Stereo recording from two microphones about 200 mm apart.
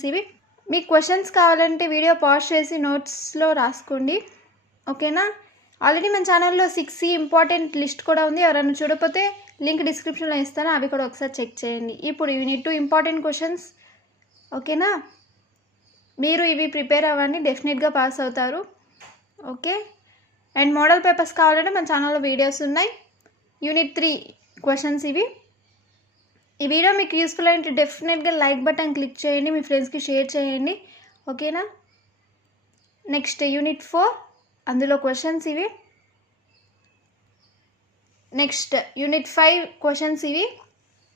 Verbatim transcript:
ఇవి మీకు క్వశ్చన్స్ కావాలంటే వీడియో పాజ్ చేసి నోట్స్లో రాసుకోండి, ఓకేనా. ఆల్రెడీ మన ఛానల్లో సిక్స్ సి ఇంపార్టెంట్ లిస్ట్ కూడా ఉంది, ఎవరైనా చూడకపోతే లింక్ డిస్క్రిప్షన్లో ఇస్తాను, అవి కూడా ఒకసారి చెక్ చేయండి. ఇప్పుడు యూనిట్ టూ ఇంపార్టెంట్ క్వశ్చన్స్, ఓకేనా. మీరు ఇవి ప్రిపేర్ అవ్వండి, డెఫినెట్గా పాస్ అవుతారు, ఓకే. అండ్ మోడల్ పేపర్స్ కావాలంటే మన ఛానల్లో వీడియోస్ ఉన్నాయి. యూనిట్ త్రీ క్వశ్చన్స్ ఇవి. ఈ వీడియో మీకు యూస్ఫుల్ అయితే డెఫినెట్గా లైక్ బటన్ క్లిక్ చేయండి, మీ ఫ్రెండ్స్కి షేర్ చేయండి, ఓకేనా. నెక్స్ట్ యూనిట్ ఫోర్, అందులో క్వశ్చన్స్ ఇవి. నెక్స్ట్ యూనిట్ ఫైవ్ క్వశ్చన్స్ ఇవి.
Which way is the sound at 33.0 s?
15° left (ahead or behind).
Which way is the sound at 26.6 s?
15° left (ahead or behind).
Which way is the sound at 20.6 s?
15° left (ahead or behind).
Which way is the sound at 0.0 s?
20° left (ahead or behind).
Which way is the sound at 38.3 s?
20° left (ahead or behind).